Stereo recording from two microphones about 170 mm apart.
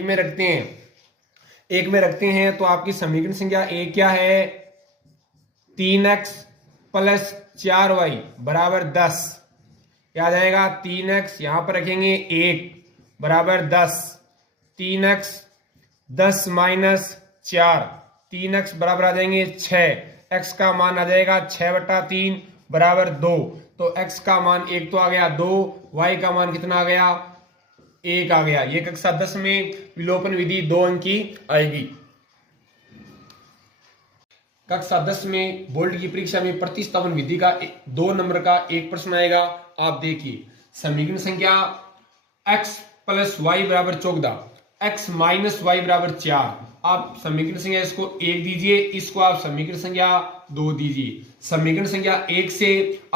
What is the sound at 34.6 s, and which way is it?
Speech, 75° right (ahead or behind).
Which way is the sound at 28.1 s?
75° right (ahead or behind).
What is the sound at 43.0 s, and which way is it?
Speech, 75° right (ahead or behind).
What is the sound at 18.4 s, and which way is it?
Speech, 60° right (ahead or behind).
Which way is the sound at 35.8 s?
90° right.